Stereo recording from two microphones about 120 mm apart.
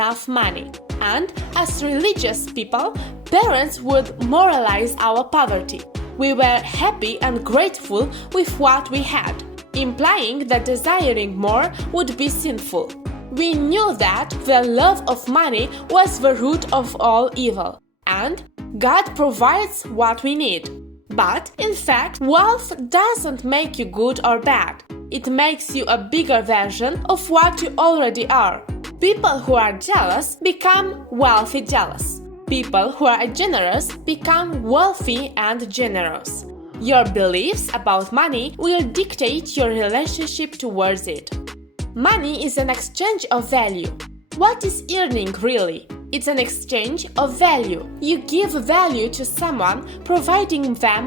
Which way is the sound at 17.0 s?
50° right (ahead or behind).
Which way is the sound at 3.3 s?
50° right (ahead or behind).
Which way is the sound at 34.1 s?
55° right (ahead or behind).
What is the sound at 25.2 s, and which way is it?
A woman's voice, 60° right (ahead or behind).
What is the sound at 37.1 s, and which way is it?
A woman's voice, 75° right (ahead or behind).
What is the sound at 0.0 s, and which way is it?
Speech, 60° right (ahead or behind).